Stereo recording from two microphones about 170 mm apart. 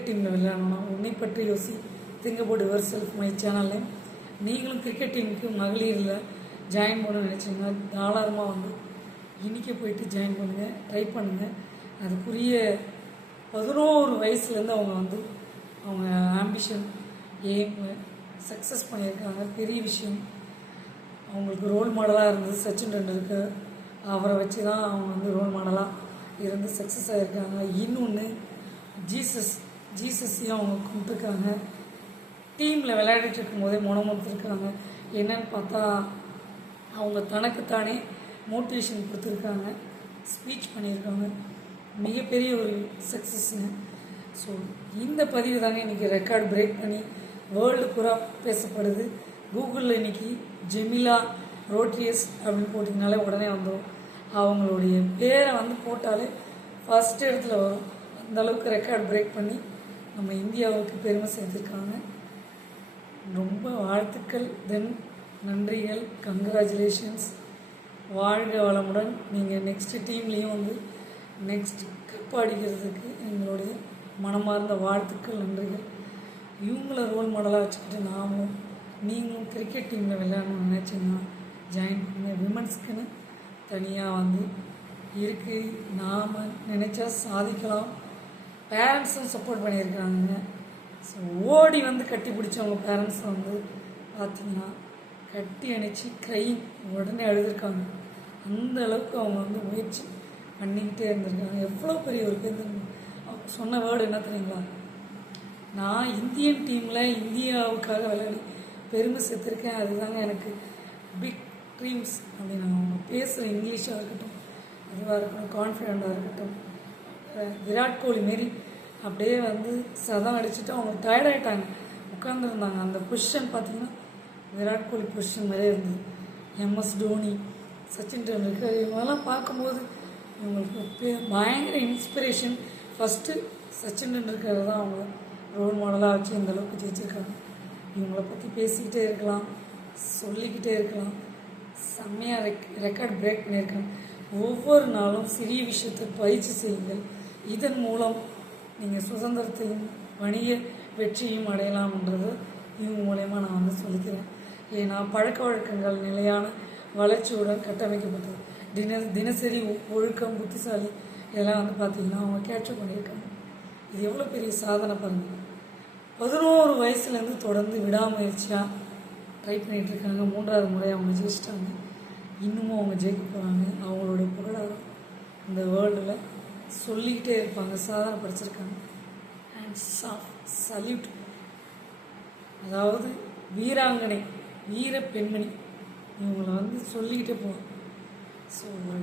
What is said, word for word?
டீமில் விளையாடணும் உன்னை பற்றி யோசி think about your self my சேனலில் நீங்களும் கிரிக்கெட் டீமுக்கு மகளிரில் ஜாயின் பண்ண நினச்சிங்கன்னா தாராளமாக வந்து இன்றைக்கி போயிட்டு ஜாயின் பண்ணுங்கள், ட்ரை பண்ணுங்கள். அதுக்குரிய பதினோரு வயசுலேருந்து அவங்க வந்து அவங்க ஆம்பிஷன் எய்ம் சக்ஸஸ் பண்ணியிருக்காங்க. பெரிய விஷயம். அவங்களுக்கு ரோல் மாடலாக இருந்தது சச்சின் டெண்டுல்கர். அவரை வச்சு தான் அவங்க வந்து ரோல் மாடலாக இருந்து சக்ஸஸ் ஆகியிருக்காங்க. இன்னொன்று ஜீசஸ் ஜீசஸையும் அவங்க கும்பிட்டுருக்காங்க. டீமில் விளையாடிட்டு இருக்கும்போதே முணமுறுத்துருக்காங்க. என்னன்னு பார்த்தா அவங்க தனக்குத்தானே மோட்டிவேஷன் கொடுத்துருக்காங்க, ஸ்பீச் பண்ணியிருக்காங்க. மிகப்பெரிய ஒரு சக்ஸஸ்ங்க. ஸோ இந்த பதிவு தாங்க இன்றைக்கி ரெக்கார்ட் பிரேக் பண்ணி வேர்ல்டு பூரா பேசப்படுது. கூகுளில் இன்றைக்கி ஜெமிலா ரோட்ரியஸ் அப்படின்னு போட்டிங்கனாலே உடனே வந்துடும். அவங்களுடைய பேரை வந்து போட்டாலே ஃபஸ்ட் இடத்துல வரும். அந்தளவுக்கு ரெக்கார்ட் பிரேக் பண்ணி நம்ம இந்தியாவுக்கு பெருமை சேர்த்துருக்காங்க. ரொம்ப வாழ்த்துக்கள், தென் நன்றிகள், கங்க்ராச்சுலேஷன்ஸ். வாழ்க வளமுடன். நீங்கள் நெக்ஸ்ட்டு டீம்லேயும் வந்து நெக்ஸ்ட் கப் அடிக்கிறதுக்கு எங்களுடைய மனமார்ந்த வாழ்த்துக்கள், நன்றிகள். இவங்கள ரோல் மாடலாக வச்சுக்கிட்டு நாமும் நீங்களும் கிரிக்கெட் டீமில் விளையாடணும்னு நினச்சிங்கன்னா ஜாயின் பண்ணுங்கள். விமன்ஸ்க்குன்னு தனியாக வந்து இருக்குது. நாம் நினச்சா சாதிக்கலாம். பேரண்ட்ஸும் சப்போர்ட் பண்ணியிருக்காங்க. ஸோ ஓடி வந்து கட்டி பிடிச்சவங்க பேரண்ட்ஸ் வந்து பார்த்திங்கன்னா கட்டி அணைச்சி க்ரையிங் உடனே அழுதுருக்காங்க. அந்த அளவுக்கு அவங்க வந்து முயற்சி பண்ணிக்கிட்டே இருந்திருக்காங்க. எவ்வளோ பெரிய ஒரு பேர் அவங்க சொன்ன வேர்டு என்ன தெரியுங்களா? நான் இந்தியன் டீமில் இந்தியாவுக்காக விளையாடி பெருமை சேர்த்துருக்கேன், அதுதாங்க எனக்கு பிக் ட்ரீம்ஸ் அப்படின்னு அவங்க பேசுகிற இங்கிலீஷாக இருக்கட்டும், அதுவாக இருக்கட்டும், கான்ஃபிடெண்ட்டாக இருக்கட்டும். விராட் கோலி மாரி அப்படியே வந்து சதம் அடிச்சுட்டு அவங்க டயர்டாகிட்டாங்க, உட்காந்துருந்தாங்க. அந்த பொசிஷன் பார்த்திங்கன்னா விராட் கோலி பொசிஷன் மாதிரியே இருந்தது. எம்எஸ் தோனி, சச்சின் டெண்டுல்கர் இவங்கெல்லாம் பார்க்கும்போது இவங்களுக்கு பயங்கர இன்ஸ்பிரேஷன். ஃபஸ்ட்டு சச்சின் டெண்டுல்கர் தான் அவங்க ரோல் மாடலாக வச்சு அந்தளவுக்கு ஜெயிச்சிருக்காங்க. இவங்களை பற்றி பேசிக்கிட்டே இருக்கலாம், சொல்லிக்கிட்டே இருக்கலாம். செம்மையாக ரெக் ரெக்கார்ட் பிரேக் பண்ணியிருக்காங்க. ஒவ்வொரு நாளும் சிறிய விஷயத்தை பயிற்சி செய்யுங்கள். இதன் மூலம் நீங்கள் சுதந்திரத்தையும் வணிக வெற்றியும் அடையலாம்ன்றது இவங்க மூலயமா நான் வந்து சொல்லிக்கிறேன். ஏன்னா பழக்க வழக்கங்கள் நிலையான வளர்ச்சியுடன் கட்டமைக்கப்பட்டது. தின தினசரி ஒழுக்கம், புத்திசாலி இதெல்லாம் வந்து பார்த்திங்கன்னா அவங்க கேட்சப் பண்ணியிருக்காங்க. இது எவ்வளோ பெரிய சாதனை பாருங்கள். பதினோரு வயசுலேருந்து தொடர்ந்து விடாமுயற்சியாக ட்ரை பண்ணிகிட்ருக்காங்க. மூன்றாவது முறை அவங்க ஜெயிச்சிட்டாங்க. இன்னமும் அவங்க ஜெயிக்க போகிறாங்க. அவங்களோட புகழாரம் இந்த வேர்ல்டில் சொல்லிக்கிட்டே இருப்பாங்க. சாதனை படிச்சிருக்காங்க. And சாஃப் salute. அதாவது வீராங்கனை, வீர பெண்மணி, இவங்களை வந்து சொல்லிக்கிட்டே போவாங்க. ஸோ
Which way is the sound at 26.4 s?
10° left (ahead or behind).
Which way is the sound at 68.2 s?
10° left (ahead or behind).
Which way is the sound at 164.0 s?
10° left (ahead or behind).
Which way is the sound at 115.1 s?
15° left (ahead or behind).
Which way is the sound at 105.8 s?
10° left (ahead or behind).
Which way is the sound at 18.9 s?
15° left (ahead or behind).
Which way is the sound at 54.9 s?
10° left (ahead or behind).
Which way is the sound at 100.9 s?
10° left (ahead or behind).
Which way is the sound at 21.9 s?
10° left (ahead or behind).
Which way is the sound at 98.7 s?
10° left (ahead or behind).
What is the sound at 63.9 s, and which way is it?
A woman's voice, 15° left (ahead or behind).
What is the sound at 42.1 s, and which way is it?
A woman's voice, 10° left (ahead or behind).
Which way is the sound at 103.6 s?
15° left (ahead or behind).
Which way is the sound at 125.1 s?
15° left (ahead or behind).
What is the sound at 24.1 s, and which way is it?
A woman's voice, 15° left (ahead or behind).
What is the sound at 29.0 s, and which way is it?
A woman's voice, 10° left (ahead or behind).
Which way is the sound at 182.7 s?
10° left (ahead or behind).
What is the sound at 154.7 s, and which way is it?
A woman's voice, 10° left (ahead or behind).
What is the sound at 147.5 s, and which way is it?
A woman's voice, 10° left (ahead or behind).